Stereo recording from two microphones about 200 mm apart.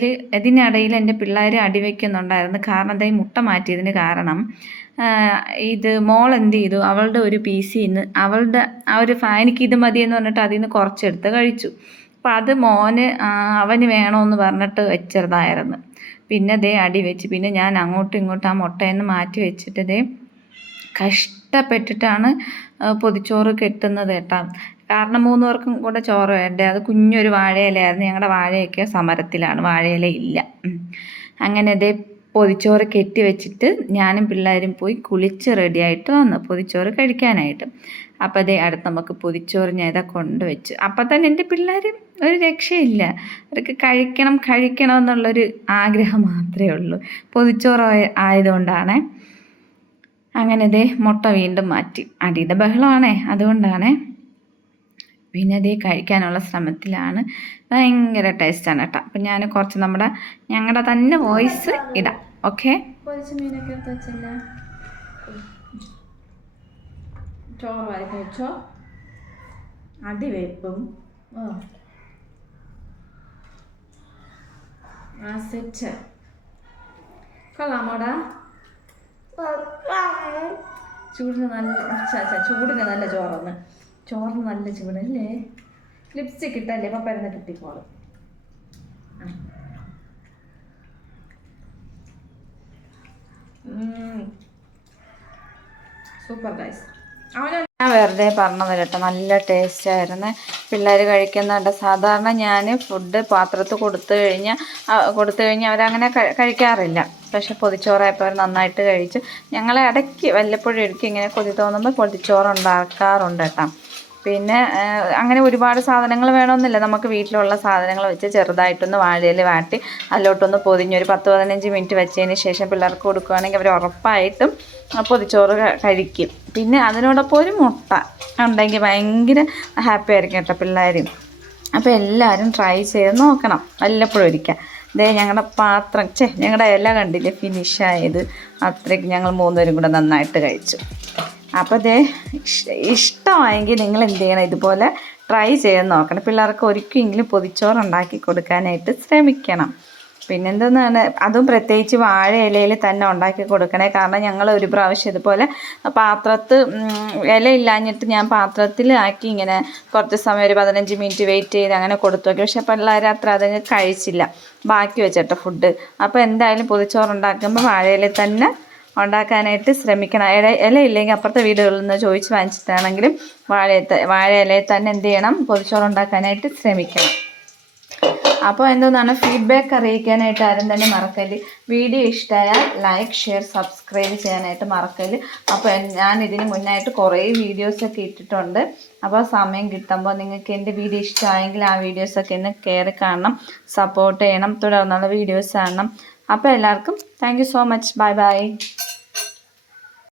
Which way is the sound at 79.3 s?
5° left (ahead or behind).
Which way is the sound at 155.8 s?
5° right (ahead or behind).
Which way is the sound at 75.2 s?
5° right (ahead or behind).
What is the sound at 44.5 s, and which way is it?
A woman's voice, 10° right (ahead or behind).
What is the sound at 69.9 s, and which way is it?
A woman's voice, centre (ahead or behind).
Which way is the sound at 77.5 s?
Centre (ahead or behind).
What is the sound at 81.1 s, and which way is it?
A woman's voice, 5° right (ahead or behind).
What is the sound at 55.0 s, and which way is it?
A woman's voice, 10° right (ahead or behind).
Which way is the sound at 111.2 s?
5° left (ahead or behind).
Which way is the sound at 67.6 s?
Centre (ahead or behind).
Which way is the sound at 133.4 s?
5° right (ahead or behind).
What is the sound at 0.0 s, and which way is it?
A woman's voice, 10° right (ahead or behind).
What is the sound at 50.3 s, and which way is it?
A woman's voice, 10° right (ahead or behind).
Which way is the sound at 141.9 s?
15° right (ahead or behind).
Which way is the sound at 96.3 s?
Centre (ahead or behind).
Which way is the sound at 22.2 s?
10° right (ahead or behind).